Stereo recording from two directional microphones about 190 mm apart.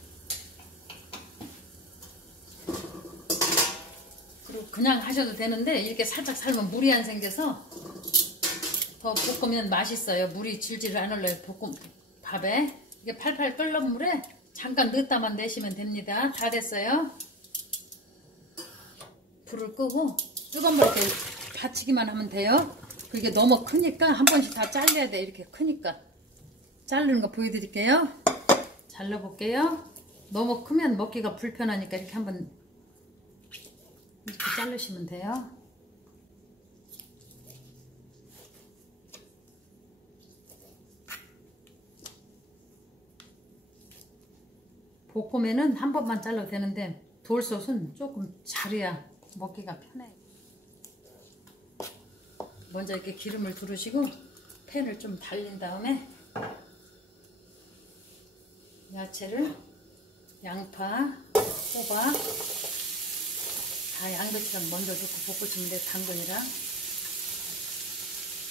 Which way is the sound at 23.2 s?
60° right (ahead or behind).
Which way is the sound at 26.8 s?
70° right (ahead or behind).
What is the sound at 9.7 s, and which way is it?
A woman's voice, 45° left (ahead or behind).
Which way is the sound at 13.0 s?
45° left (ahead or behind).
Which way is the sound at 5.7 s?
45° left (ahead or behind).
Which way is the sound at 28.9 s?
Centre (ahead or behind).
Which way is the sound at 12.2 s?
45° left (ahead or behind).